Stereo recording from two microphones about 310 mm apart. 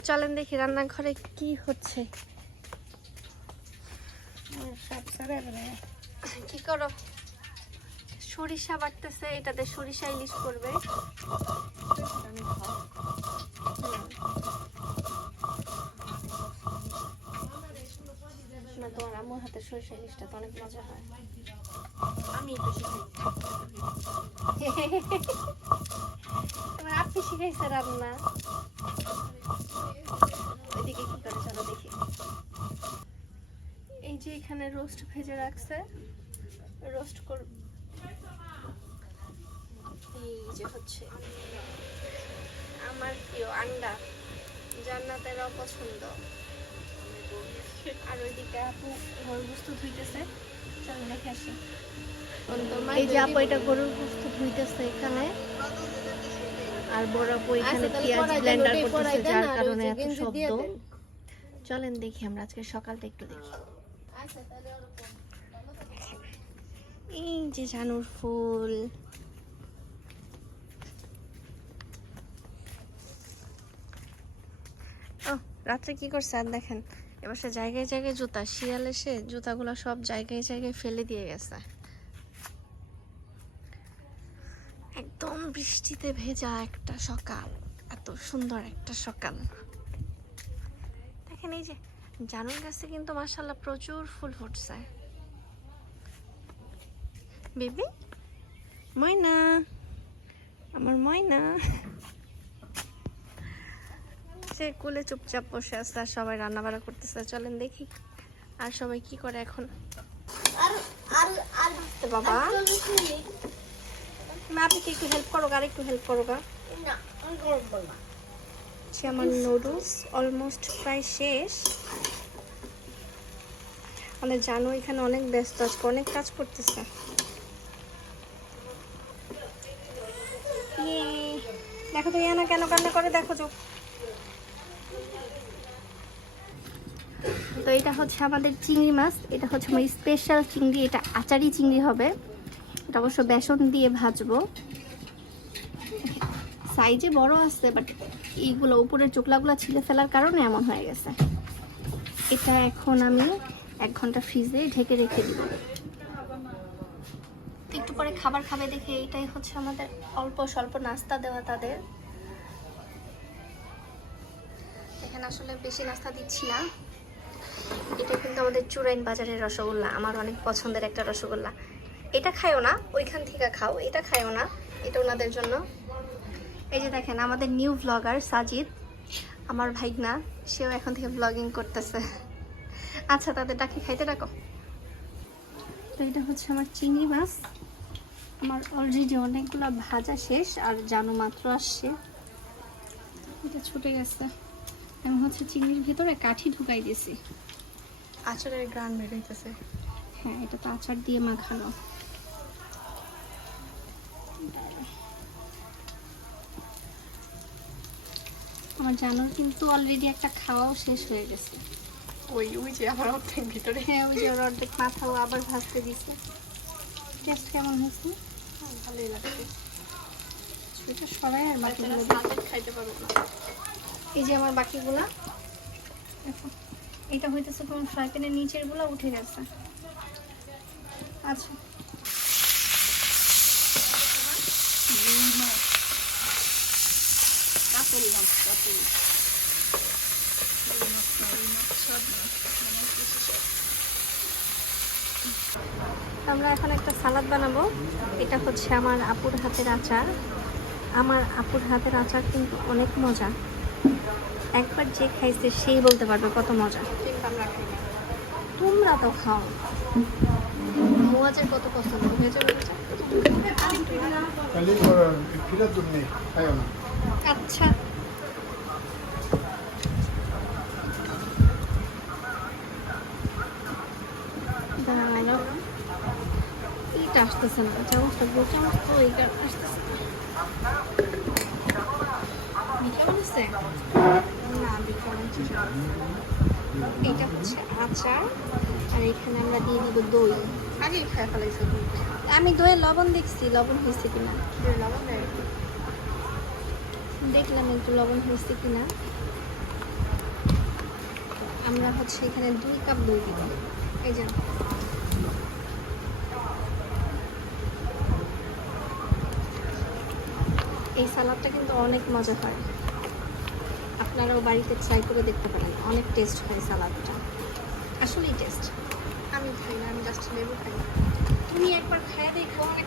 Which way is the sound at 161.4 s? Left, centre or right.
Centre.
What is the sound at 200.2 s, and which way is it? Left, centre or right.
A woman's voice, centre.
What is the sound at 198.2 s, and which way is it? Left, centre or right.
A woman's voice, centre.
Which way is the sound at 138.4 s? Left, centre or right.
Centre.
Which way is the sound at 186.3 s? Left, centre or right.
Centre.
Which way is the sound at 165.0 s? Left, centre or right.
Centre.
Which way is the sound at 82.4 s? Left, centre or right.
Centre.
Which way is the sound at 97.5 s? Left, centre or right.
Centre.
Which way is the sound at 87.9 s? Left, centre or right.
Centre.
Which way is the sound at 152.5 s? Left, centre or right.
Centre.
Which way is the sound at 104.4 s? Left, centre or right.
Centre.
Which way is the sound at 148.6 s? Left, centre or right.
Centre.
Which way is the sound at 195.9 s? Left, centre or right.
Centre.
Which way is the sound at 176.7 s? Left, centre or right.
Centre.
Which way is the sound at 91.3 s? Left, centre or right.
Centre.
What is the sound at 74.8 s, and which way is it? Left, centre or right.
A woman's voice, centre.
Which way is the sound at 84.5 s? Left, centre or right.
Centre.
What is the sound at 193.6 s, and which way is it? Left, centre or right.
A woman's voice, centre.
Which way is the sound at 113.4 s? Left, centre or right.
Centre.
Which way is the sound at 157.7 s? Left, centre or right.
Centre.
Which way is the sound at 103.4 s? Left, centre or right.
Centre.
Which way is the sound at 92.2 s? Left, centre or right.
Centre.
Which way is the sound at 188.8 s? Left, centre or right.
Centre.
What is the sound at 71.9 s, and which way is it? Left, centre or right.
Run, centre.